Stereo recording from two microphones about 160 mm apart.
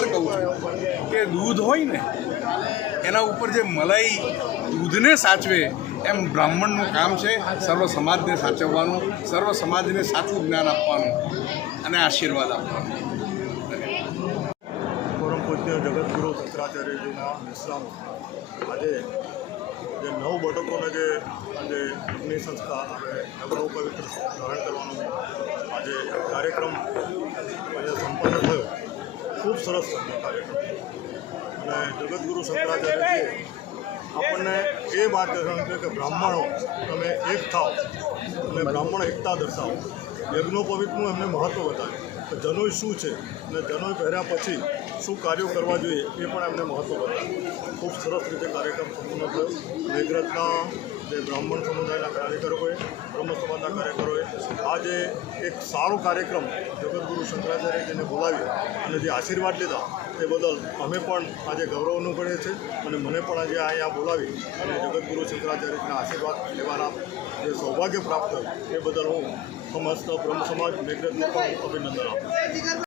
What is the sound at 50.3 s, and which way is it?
A man's voice, 20° left (ahead or behind).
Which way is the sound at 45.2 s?
20° left (ahead or behind).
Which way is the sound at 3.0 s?
10° left (ahead or behind).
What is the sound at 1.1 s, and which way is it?
A man's voice, 10° left (ahead or behind).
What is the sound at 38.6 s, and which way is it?
A man's voice, 20° left (ahead or behind).